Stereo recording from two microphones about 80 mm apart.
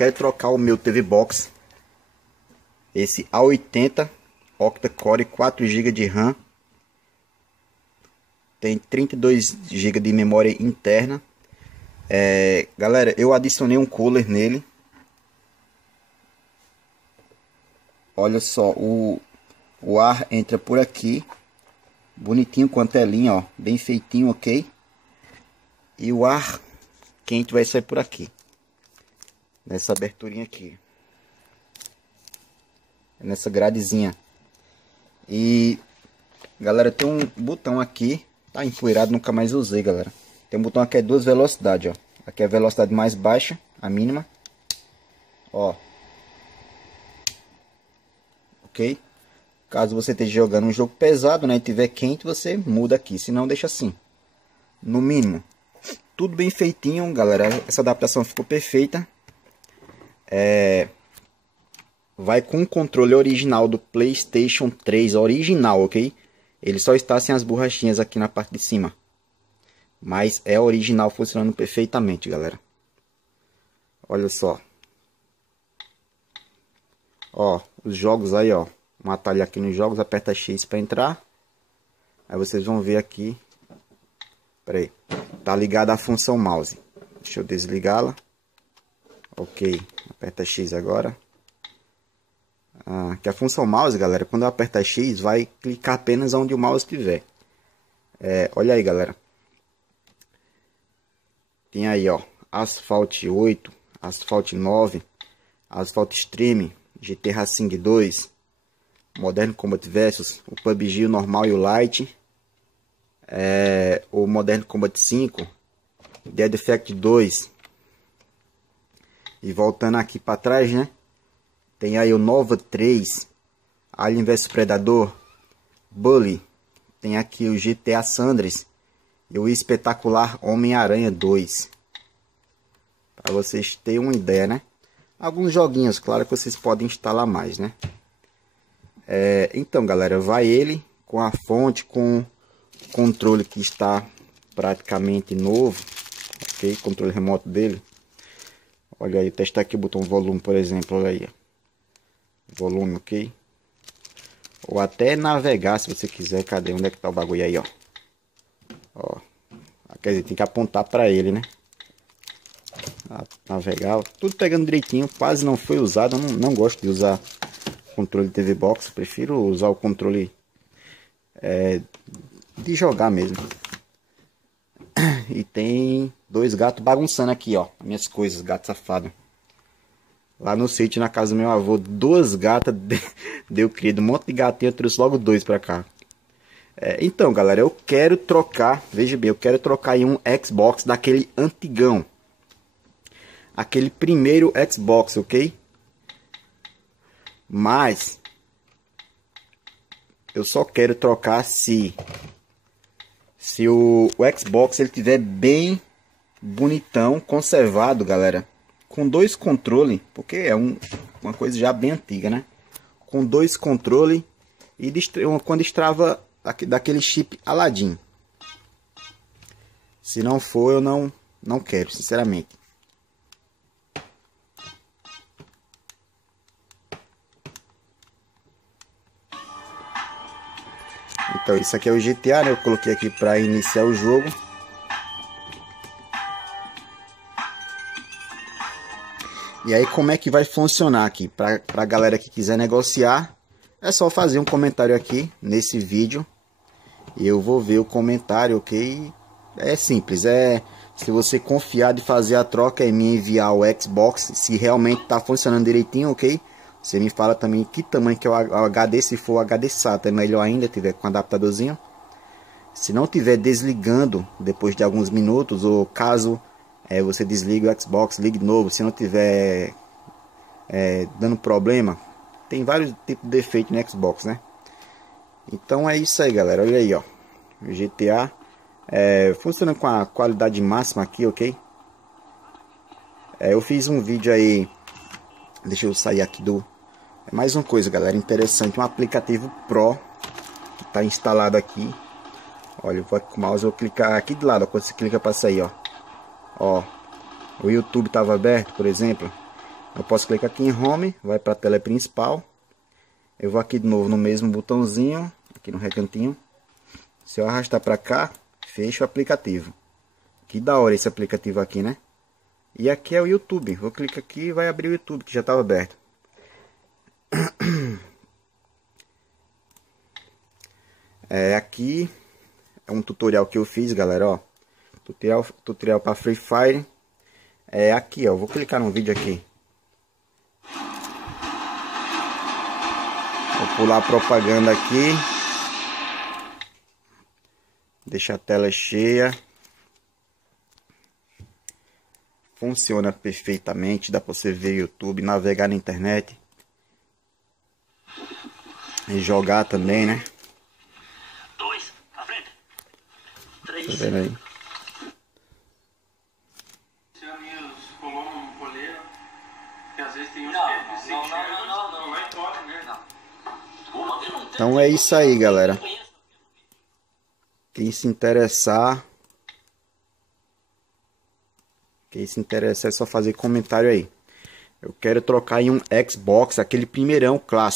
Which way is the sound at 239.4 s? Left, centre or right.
Right.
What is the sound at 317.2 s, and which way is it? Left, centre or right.
Throat clearing, right.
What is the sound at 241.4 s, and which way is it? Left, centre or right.
Speech, right.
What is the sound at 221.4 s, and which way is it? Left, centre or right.
Speech, right.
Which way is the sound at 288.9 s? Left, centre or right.
Right.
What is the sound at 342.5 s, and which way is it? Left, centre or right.
Speech, right.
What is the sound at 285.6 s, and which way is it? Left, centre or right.
Speech, right.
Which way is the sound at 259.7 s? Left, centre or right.
Right.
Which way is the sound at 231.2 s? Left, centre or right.
Centre.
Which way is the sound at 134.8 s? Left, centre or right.
Right.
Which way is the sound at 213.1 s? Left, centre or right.
Right.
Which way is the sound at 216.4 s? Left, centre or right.
Right.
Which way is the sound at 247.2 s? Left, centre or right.
Right.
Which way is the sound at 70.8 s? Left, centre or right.
Centre.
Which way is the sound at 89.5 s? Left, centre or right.
Right.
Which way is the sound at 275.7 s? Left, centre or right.
Right.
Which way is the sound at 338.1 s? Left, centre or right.
Right.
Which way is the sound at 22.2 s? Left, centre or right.
Right.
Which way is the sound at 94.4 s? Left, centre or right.
Right.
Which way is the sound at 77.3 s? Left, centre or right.
Right.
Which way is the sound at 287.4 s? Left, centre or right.
Right.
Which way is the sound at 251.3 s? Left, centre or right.
Right.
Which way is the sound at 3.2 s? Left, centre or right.
Centre.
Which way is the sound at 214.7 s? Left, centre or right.
Right.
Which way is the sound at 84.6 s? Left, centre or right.
Right.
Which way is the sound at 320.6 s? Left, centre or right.
Right.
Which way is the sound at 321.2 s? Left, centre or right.
Right.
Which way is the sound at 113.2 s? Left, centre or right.
Centre.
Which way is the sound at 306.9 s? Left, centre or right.
Right.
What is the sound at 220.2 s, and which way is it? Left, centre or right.
Speech, right.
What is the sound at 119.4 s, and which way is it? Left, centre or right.
Speech, right.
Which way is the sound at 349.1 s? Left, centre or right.
Right.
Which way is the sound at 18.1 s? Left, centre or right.
Right.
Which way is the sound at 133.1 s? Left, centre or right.
Right.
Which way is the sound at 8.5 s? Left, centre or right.
Centre.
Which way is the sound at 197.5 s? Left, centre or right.
Right.